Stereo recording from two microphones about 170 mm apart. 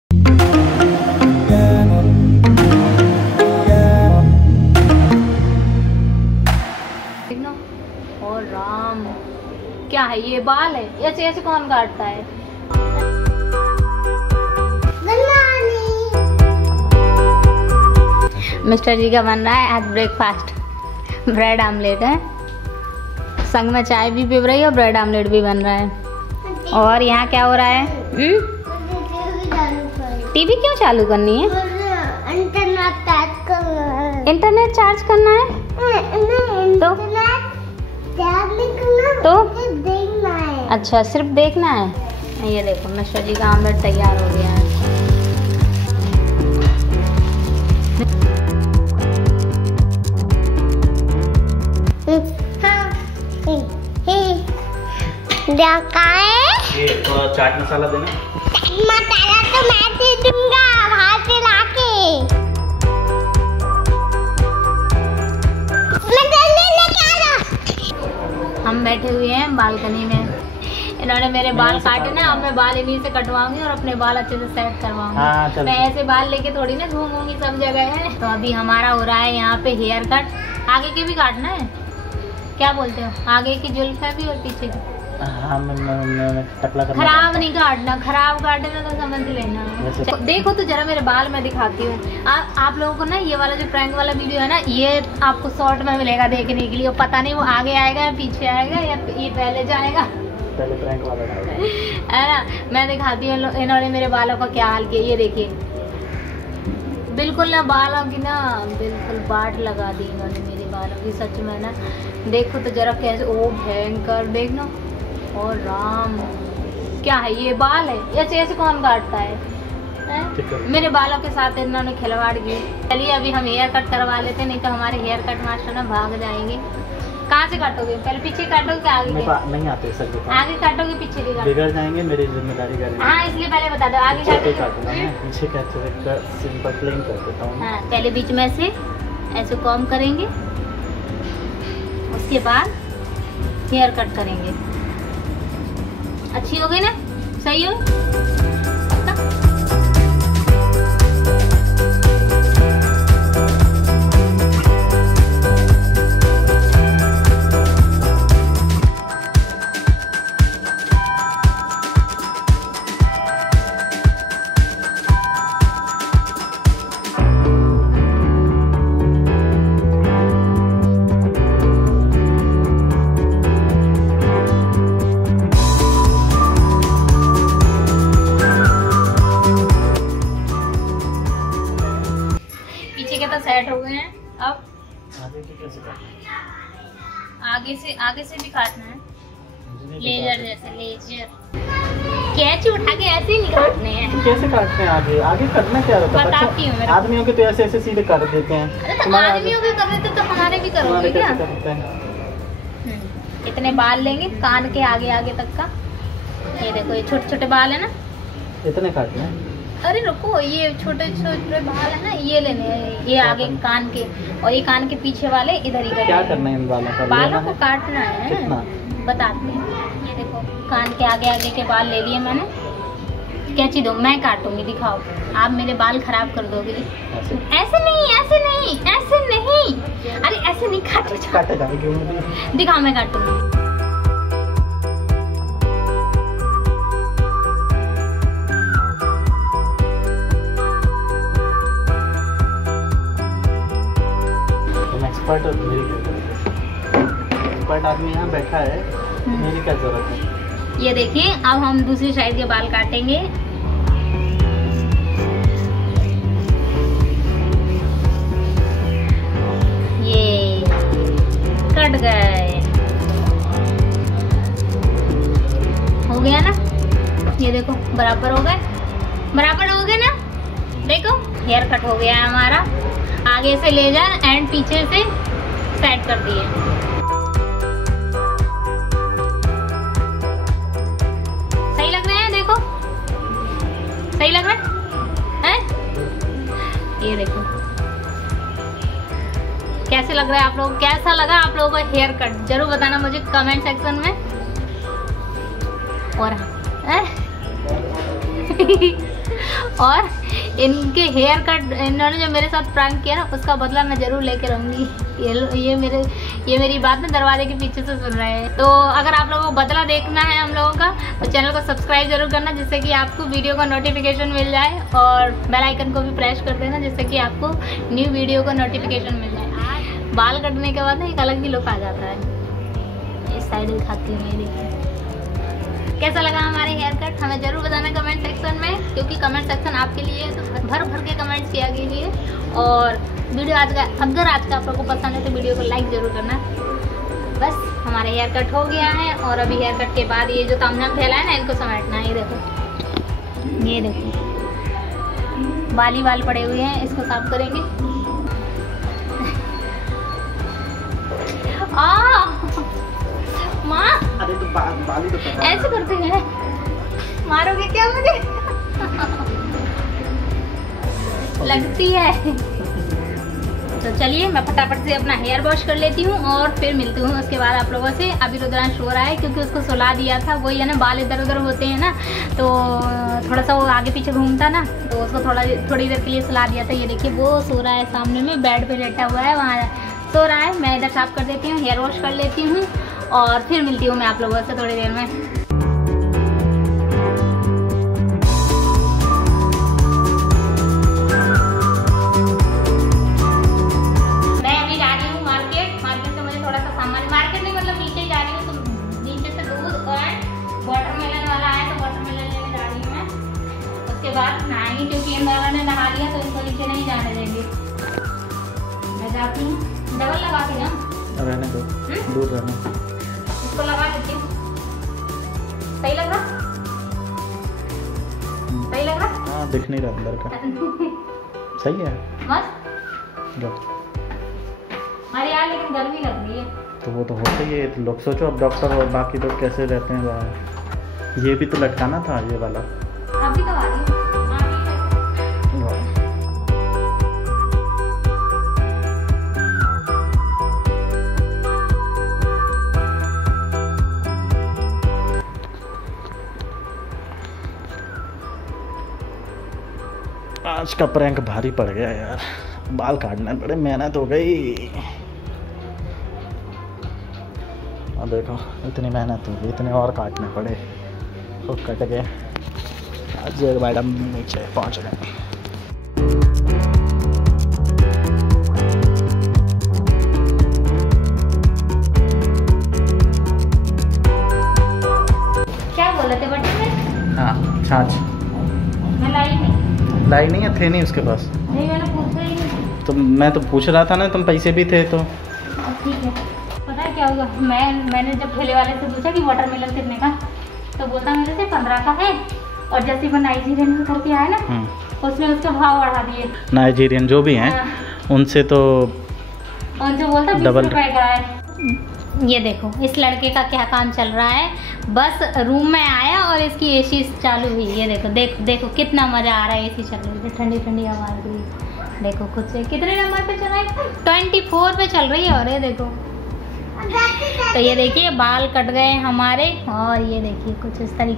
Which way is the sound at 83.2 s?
10° left (ahead or behind).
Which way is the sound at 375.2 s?
10° left (ahead or behind).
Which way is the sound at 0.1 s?
Centre (ahead or behind).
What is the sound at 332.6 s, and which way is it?
A woman's voice, centre (ahead or behind).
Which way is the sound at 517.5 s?
15° left (ahead or behind).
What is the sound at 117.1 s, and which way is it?
A woman's voice, 15° left (ahead or behind).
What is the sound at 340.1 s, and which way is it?
A woman's voice, centre (ahead or behind).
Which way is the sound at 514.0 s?
20° left (ahead or behind).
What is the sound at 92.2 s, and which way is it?
A woman's voice, 15° left (ahead or behind).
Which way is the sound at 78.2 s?
10° left (ahead or behind).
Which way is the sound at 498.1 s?
Centre (ahead or behind).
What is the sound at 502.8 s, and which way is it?
A woman's voice, 20° left (ahead or behind).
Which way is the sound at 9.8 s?
15° left (ahead or behind).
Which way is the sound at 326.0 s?
Centre (ahead or behind).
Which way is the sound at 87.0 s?
5° left (ahead or behind).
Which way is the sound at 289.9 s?
5° left (ahead or behind).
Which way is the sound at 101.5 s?
5° left (ahead or behind).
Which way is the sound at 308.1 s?
10° left (ahead or behind).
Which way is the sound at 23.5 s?
10° left (ahead or behind).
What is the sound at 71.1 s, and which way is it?
A woman's voice, 15° left (ahead or behind).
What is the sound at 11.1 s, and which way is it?
A woman's voice, 10° left (ahead or behind).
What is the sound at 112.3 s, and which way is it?
A woman's voice, 15° left (ahead or behind).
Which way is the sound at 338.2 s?
Centre (ahead or behind).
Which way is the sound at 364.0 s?
10° left (ahead or behind).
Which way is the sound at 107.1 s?
15° left (ahead or behind).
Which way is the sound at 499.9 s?
5° left (ahead or behind).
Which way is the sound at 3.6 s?
Centre (ahead or behind).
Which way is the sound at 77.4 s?
25° left (ahead or behind).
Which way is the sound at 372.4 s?
10° left (ahead or behind).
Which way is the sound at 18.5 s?
20° left (ahead or behind).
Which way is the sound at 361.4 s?
15° left (ahead or behind).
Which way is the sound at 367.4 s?
5° left (ahead or behind).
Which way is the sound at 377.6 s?
45° left (ahead or behind).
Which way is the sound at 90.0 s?
15° left (ahead or behind).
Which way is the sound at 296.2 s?
Centre (ahead or behind).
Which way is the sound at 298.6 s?
Centre (ahead or behind).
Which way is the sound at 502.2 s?
5° left (ahead or behind).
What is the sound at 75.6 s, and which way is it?
A woman's voice, 10° left (ahead or behind).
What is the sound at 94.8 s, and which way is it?
A woman's voice, 5° left (ahead or behind).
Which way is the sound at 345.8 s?
10° left (ahead or behind).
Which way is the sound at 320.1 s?
5° left (ahead or behind).